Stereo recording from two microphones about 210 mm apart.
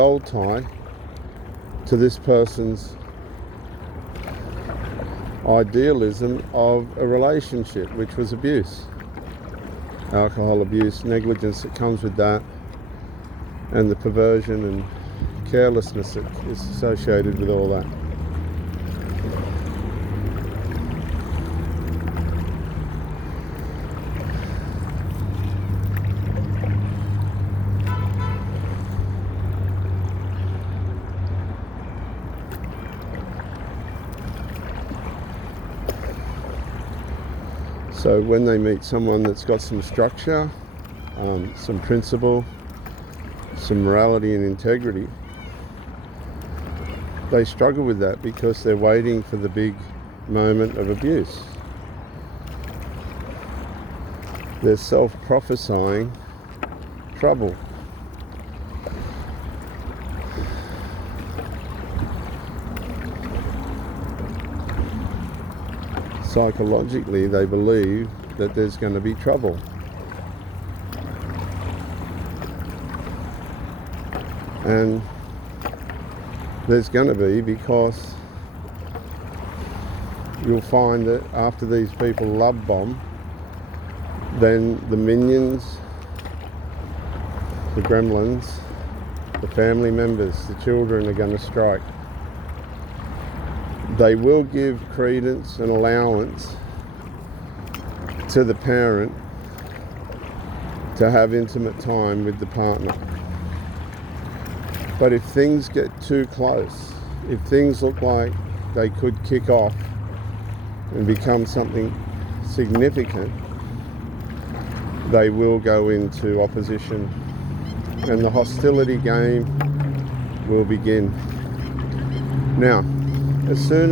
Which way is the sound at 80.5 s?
50° right (ahead or behind).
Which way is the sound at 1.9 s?
50° right (ahead or behind).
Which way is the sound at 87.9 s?
50° right (ahead or behind).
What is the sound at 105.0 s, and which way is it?
Speech, 50° right (ahead or behind).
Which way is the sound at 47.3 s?
50° right (ahead or behind).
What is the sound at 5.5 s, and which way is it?
Speech, 50° right (ahead or behind).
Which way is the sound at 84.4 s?
50° right (ahead or behind).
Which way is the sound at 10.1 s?
50° right (ahead or behind).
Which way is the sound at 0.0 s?
50° right (ahead or behind).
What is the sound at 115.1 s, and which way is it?
Speech, 50° right (ahead or behind).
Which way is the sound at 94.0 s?
50° right (ahead or behind).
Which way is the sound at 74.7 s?
50° right (ahead or behind).